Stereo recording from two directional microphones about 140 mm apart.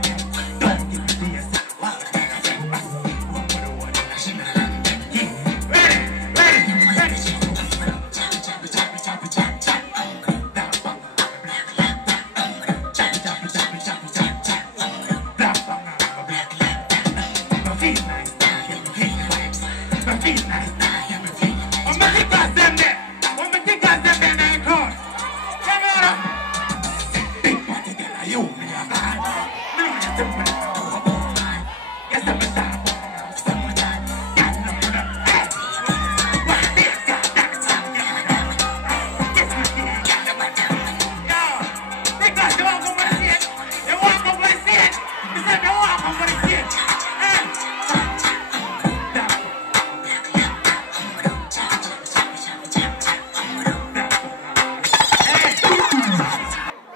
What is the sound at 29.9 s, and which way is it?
Music, 25° left (ahead or behind).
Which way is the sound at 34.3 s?
25° left (ahead or behind).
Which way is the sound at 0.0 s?
25° left (ahead or behind).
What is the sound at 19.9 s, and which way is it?
Music, 25° left (ahead or behind).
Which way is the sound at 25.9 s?
25° left (ahead or behind).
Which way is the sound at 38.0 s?
20° left (ahead or behind).